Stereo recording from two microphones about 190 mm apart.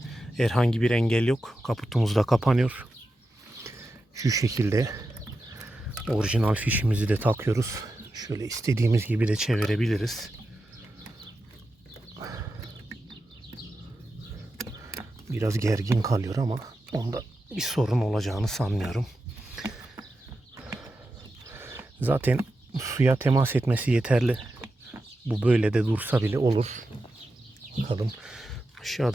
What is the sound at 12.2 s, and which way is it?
Horse, 15° right (ahead or behind).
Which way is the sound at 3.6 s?
15° right (ahead or behind).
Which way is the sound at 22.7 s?
15° right (ahead or behind).